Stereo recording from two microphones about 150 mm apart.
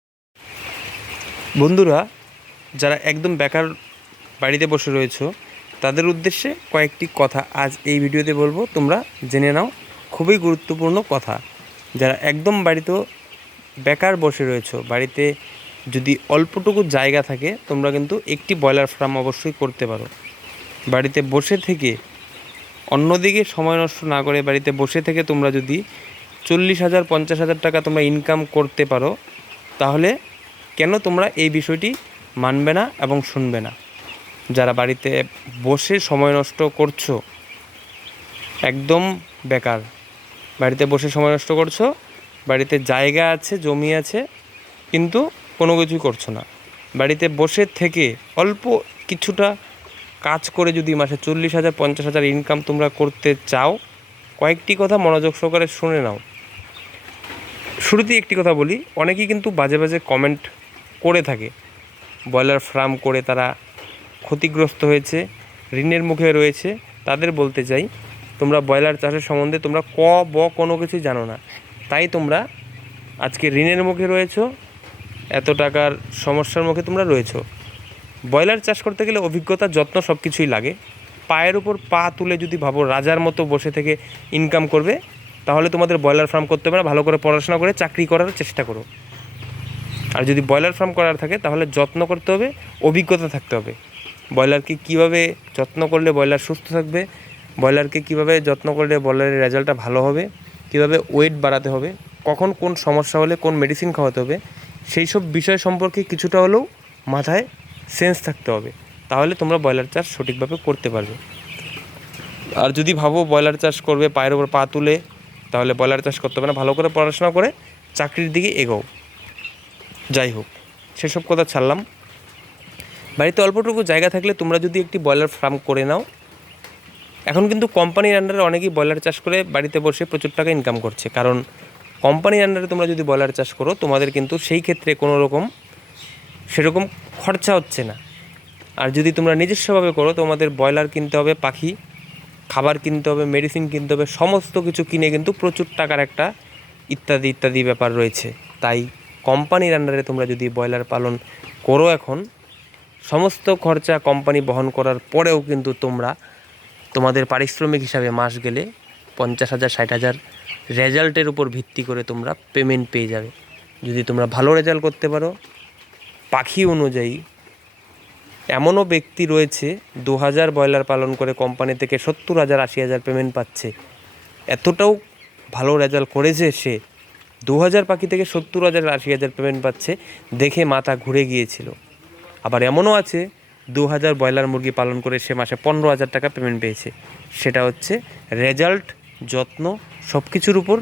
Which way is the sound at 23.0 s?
Centre (ahead or behind).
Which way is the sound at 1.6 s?
10° right (ahead or behind).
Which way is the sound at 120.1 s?
10° right (ahead or behind).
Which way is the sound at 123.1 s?
15° right (ahead or behind).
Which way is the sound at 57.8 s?
10° right (ahead or behind).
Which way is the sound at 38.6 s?
5° right (ahead or behind).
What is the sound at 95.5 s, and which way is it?
Speech, centre (ahead or behind).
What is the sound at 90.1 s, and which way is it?
Speech, 10° right (ahead or behind).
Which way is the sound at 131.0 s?
10° right (ahead or behind).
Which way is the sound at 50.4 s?
15° right (ahead or behind).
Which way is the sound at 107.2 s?
20° right (ahead or behind).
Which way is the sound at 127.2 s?
10° right (ahead or behind).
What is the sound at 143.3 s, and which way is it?
Speech, 15° right (ahead or behind).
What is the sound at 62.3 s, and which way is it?
A man's voice, 15° right (ahead or behind).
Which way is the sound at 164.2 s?
25° right (ahead or behind).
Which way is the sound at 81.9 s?
10° right (ahead or behind).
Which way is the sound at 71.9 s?
20° right (ahead or behind).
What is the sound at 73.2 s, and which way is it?
Speech, 15° right (ahead or behind).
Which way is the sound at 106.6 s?
5° right (ahead or behind).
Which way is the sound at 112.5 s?
10° right (ahead or behind).